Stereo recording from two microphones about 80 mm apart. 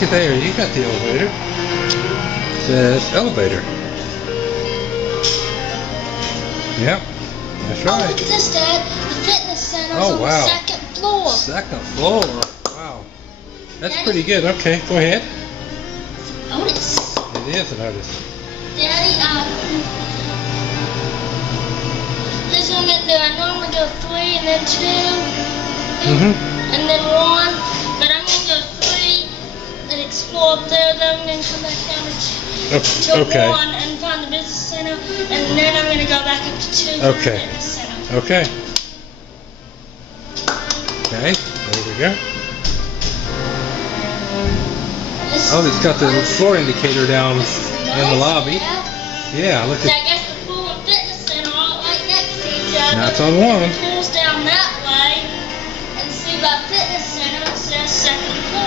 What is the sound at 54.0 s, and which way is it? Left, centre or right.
Music, centre.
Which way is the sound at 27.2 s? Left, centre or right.
Centre.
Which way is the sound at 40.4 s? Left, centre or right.
Centre.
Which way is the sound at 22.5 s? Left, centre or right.
Centre.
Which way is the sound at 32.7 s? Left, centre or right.
Centre.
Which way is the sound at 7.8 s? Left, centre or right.
Centre.